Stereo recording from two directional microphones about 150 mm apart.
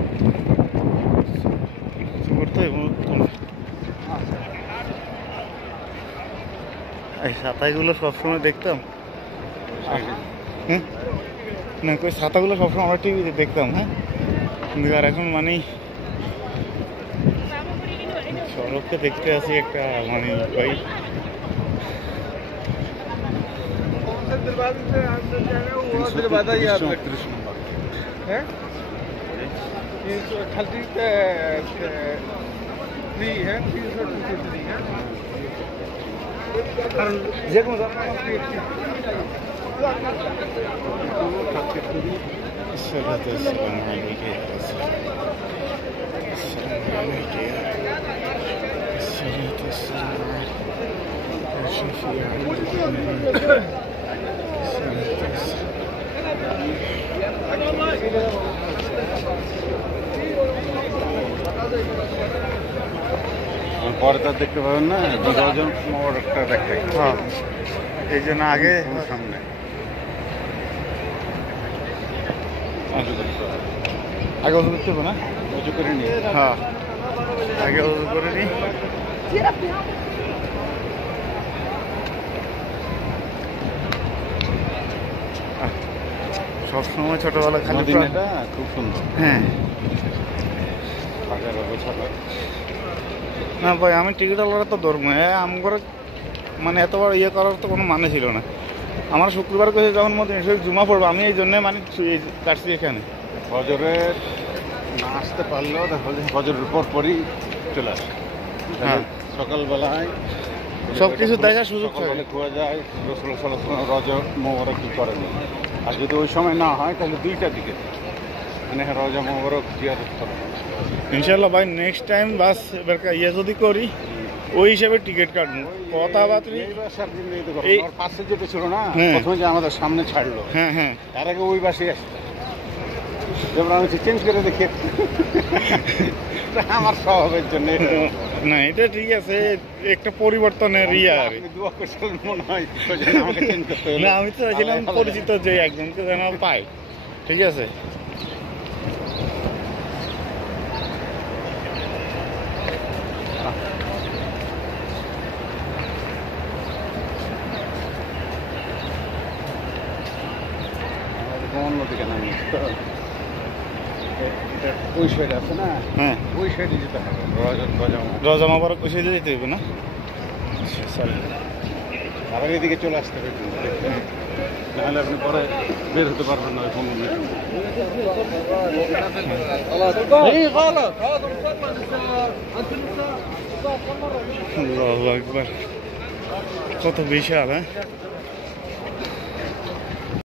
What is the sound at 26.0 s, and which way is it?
Speech, 15° right (ahead or behind).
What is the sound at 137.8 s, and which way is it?
Speech, 55° right (ahead or behind).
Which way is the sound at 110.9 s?
30° right (ahead or behind).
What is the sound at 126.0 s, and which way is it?
Speech, 65° right (ahead or behind).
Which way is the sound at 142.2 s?
30° right (ahead or behind).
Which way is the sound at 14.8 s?
45° right (ahead or behind).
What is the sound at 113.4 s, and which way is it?
A man's voice, 30° right (ahead or behind).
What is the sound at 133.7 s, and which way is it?
Speech, 20° right (ahead or behind).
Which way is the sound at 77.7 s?
20° right (ahead or behind).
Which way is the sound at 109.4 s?
40° right (ahead or behind).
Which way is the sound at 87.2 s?
20° right (ahead or behind).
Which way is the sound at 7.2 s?
20° right (ahead or behind).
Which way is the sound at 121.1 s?
55° right (ahead or behind).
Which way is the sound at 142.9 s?
30° right (ahead or behind).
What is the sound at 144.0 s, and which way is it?
Speech, 50° right (ahead or behind).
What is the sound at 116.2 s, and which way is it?
A man's voice, 20° right (ahead or behind).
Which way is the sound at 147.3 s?
30° right (ahead or behind).